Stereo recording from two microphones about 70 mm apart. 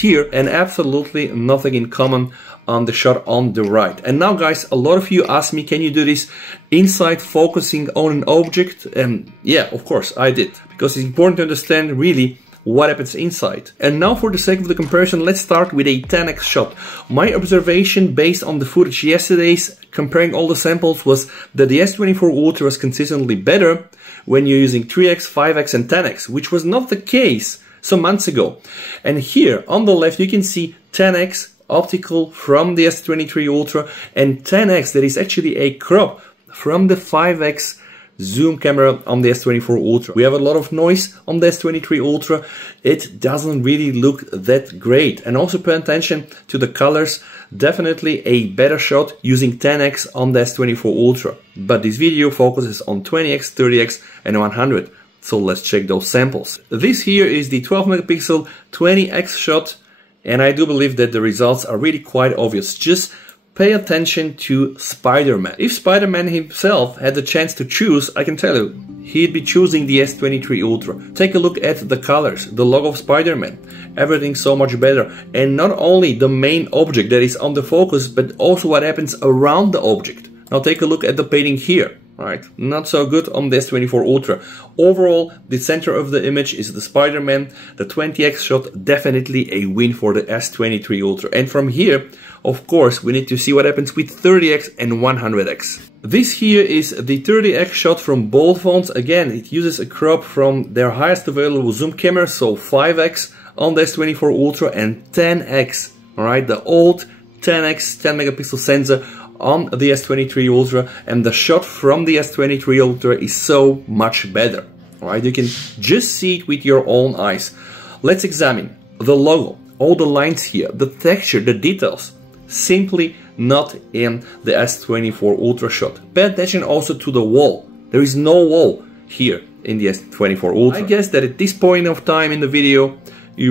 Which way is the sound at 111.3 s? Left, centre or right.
Right.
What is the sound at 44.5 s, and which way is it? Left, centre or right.
Speech, right.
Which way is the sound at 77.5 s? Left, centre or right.
Right.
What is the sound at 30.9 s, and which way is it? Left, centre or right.
Speech, right.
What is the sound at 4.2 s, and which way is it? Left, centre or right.
Speech, right.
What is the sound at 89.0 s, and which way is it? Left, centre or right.
Speech, right.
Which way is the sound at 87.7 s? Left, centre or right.
Right.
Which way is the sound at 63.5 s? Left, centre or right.
Right.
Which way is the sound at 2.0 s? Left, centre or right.
Right.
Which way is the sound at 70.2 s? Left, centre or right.
Right.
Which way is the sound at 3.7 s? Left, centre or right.
Right.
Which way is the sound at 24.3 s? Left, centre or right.
Right.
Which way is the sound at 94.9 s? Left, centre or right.
Right.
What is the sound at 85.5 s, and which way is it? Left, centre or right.
Speech, right.